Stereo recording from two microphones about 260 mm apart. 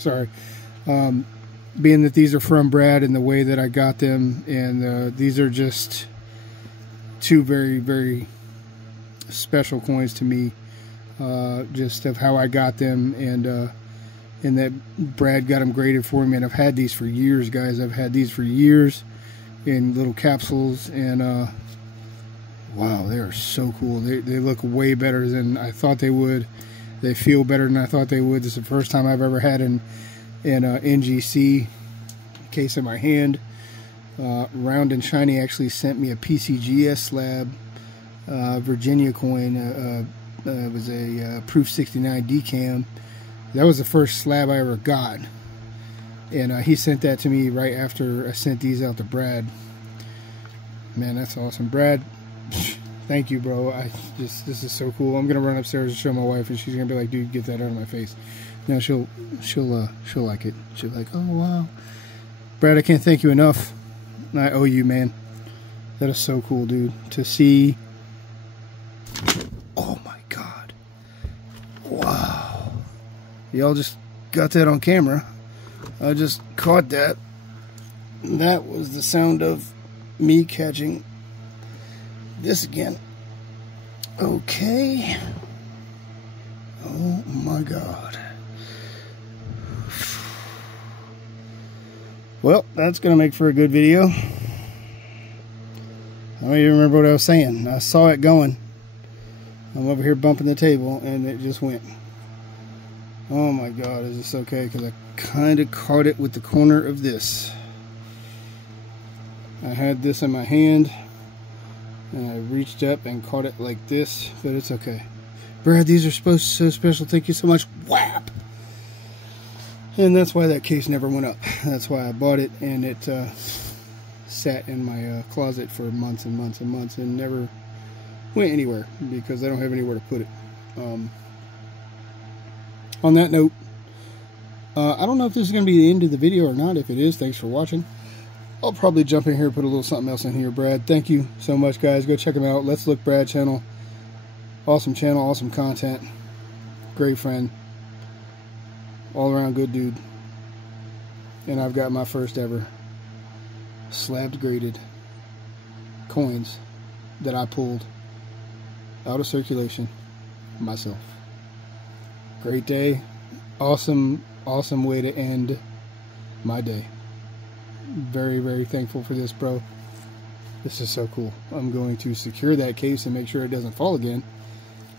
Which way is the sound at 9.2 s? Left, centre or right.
Left.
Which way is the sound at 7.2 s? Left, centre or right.
Left.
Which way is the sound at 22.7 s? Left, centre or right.
Left.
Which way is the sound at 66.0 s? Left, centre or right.
Left.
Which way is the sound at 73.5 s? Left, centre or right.
Left.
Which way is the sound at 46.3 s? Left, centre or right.
Left.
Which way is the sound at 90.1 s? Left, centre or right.
Left.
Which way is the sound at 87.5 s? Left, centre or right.
Left.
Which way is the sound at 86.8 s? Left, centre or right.
Left.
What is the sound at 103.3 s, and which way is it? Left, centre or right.
Speech, left.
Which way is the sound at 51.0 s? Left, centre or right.
Left.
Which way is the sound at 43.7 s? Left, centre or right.
Left.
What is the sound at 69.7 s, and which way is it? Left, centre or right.
Whispering, left.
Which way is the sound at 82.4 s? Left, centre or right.
Left.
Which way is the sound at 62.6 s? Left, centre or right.
Left.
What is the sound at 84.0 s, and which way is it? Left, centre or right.
Speech, left.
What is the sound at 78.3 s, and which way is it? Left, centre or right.
Speech, left.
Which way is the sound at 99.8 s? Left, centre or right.
Left.